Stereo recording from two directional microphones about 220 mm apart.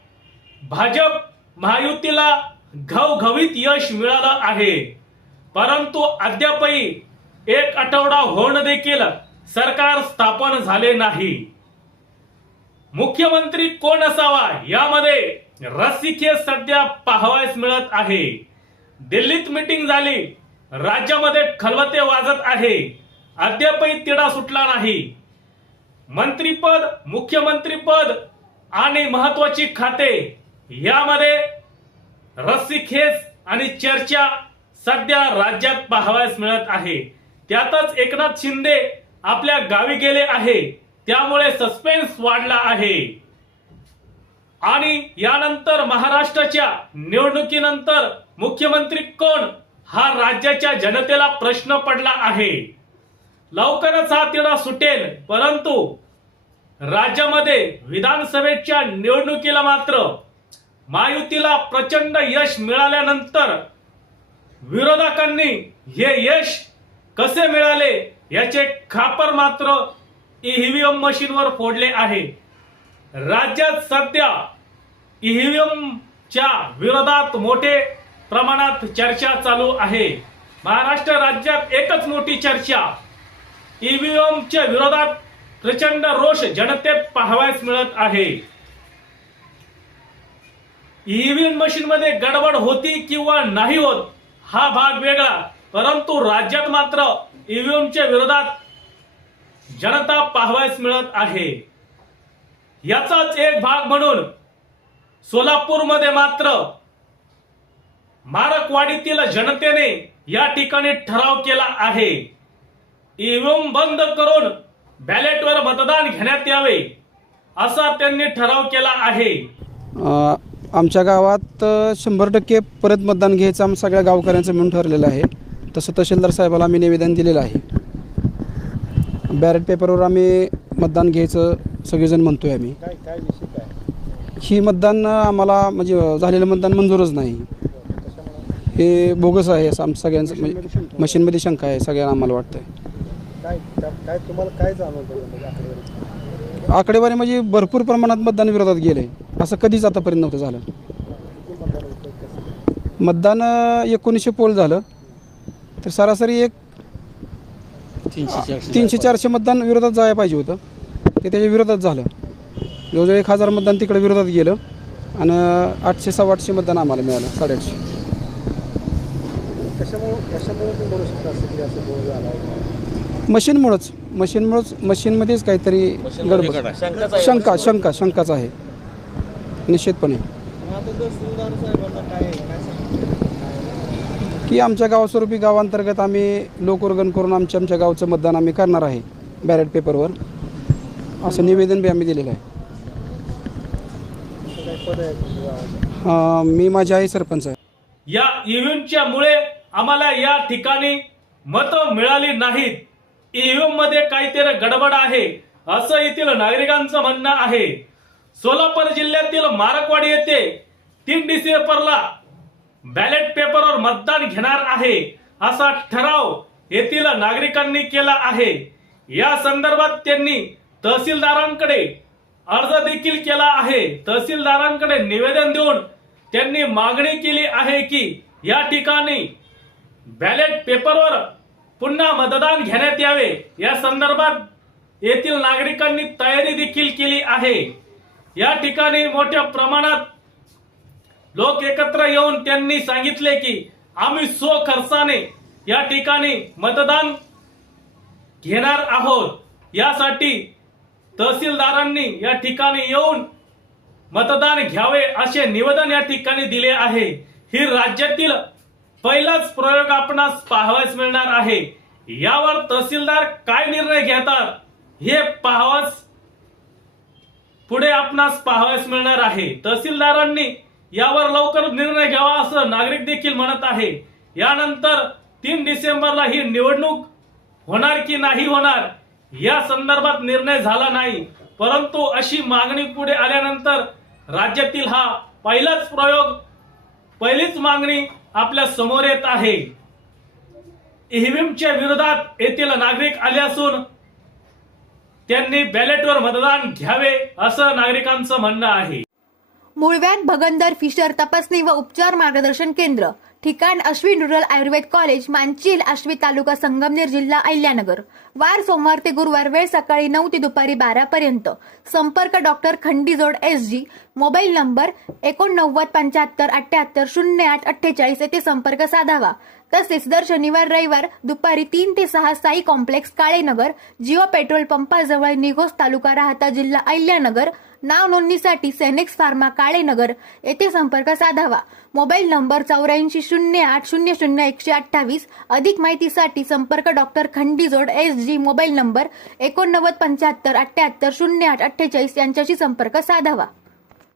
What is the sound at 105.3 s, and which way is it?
A man's voice, 5° right (ahead or behind).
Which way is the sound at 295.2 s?
5° right (ahead or behind).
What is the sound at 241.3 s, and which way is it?
A man's voice, 5° right (ahead or behind).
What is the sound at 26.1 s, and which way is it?
A man's voice, 5° right (ahead or behind).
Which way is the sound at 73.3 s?
5° right (ahead or behind).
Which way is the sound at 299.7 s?
35° right (ahead or behind).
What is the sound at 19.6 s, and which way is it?
A man's voice, 5° right (ahead or behind).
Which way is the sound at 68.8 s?
5° right (ahead or behind).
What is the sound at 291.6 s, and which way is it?
A man's voice, 5° right (ahead or behind).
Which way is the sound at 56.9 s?
5° right (ahead or behind).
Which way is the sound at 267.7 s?
5° right (ahead or behind).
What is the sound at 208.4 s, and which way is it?
A man's voice, 5° right (ahead or behind).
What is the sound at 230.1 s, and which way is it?
A man's voice, 5° right (ahead or behind).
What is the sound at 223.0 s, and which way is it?
A man's voice, 5° right (ahead or behind).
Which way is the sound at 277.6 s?
5° right (ahead or behind).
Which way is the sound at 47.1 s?
5° right (ahead or behind).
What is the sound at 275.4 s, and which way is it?
A man's voice, 5° right (ahead or behind).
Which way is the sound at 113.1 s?
5° right (ahead or behind).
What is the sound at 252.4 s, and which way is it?
A man's voice, 5° right (ahead or behind).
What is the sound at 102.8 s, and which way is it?
A man's voice, 5° right (ahead or behind).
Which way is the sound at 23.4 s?
5° right (ahead or behind).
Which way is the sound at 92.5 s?
5° right (ahead or behind).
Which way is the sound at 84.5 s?
5° right (ahead or behind).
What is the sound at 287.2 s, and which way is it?
A man's voice, 5° right (ahead or behind).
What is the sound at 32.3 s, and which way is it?
A man's voice, 5° right (ahead or behind).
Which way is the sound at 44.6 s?
5° right (ahead or behind).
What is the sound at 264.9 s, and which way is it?
A man's voice, 5° right (ahead or behind).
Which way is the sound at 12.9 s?
5° right (ahead or behind).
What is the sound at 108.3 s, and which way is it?
A man's voice, 5° right (ahead or behind).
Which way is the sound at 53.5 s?
5° right (ahead or behind).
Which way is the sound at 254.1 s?
5° right (ahead or behind).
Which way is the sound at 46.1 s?
5° right (ahead or behind).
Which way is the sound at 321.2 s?
40° right (ahead or behind).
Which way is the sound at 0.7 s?
5° right (ahead or behind).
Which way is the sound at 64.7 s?
5° right (ahead or behind).